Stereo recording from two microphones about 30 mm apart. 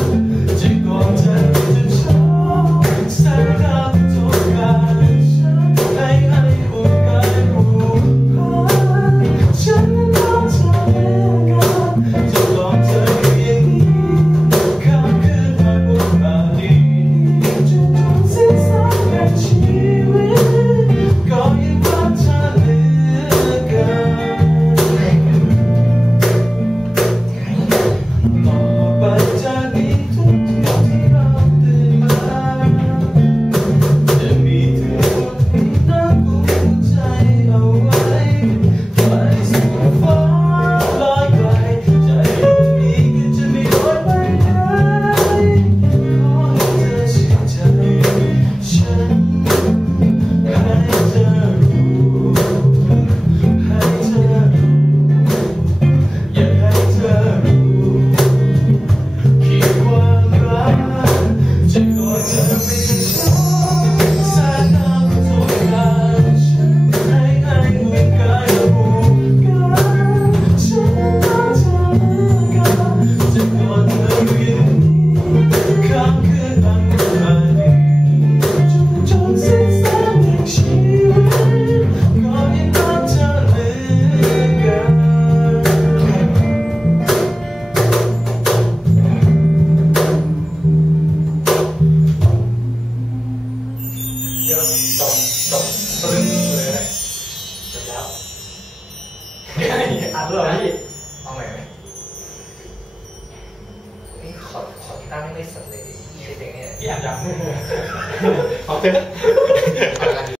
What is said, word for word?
อัดเลยพี่เอาใหม่ไหมนี่ขอขอที่ตั้งไม่สำเร็จที่เด็กเนี่ยอยากอยากขอเถอะ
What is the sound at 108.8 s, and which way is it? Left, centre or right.
Chuckle, centre.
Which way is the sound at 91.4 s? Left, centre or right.
Centre.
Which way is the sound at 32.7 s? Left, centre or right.
Centre.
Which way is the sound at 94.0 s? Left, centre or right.
Centre.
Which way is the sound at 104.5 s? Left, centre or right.
Centre.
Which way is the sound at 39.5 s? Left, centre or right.
Centre.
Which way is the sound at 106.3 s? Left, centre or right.
Centre.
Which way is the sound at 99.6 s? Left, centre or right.
Centre.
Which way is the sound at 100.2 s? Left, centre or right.
Centre.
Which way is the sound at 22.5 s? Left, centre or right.
Centre.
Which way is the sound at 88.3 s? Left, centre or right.
Centre.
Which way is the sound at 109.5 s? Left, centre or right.
Left.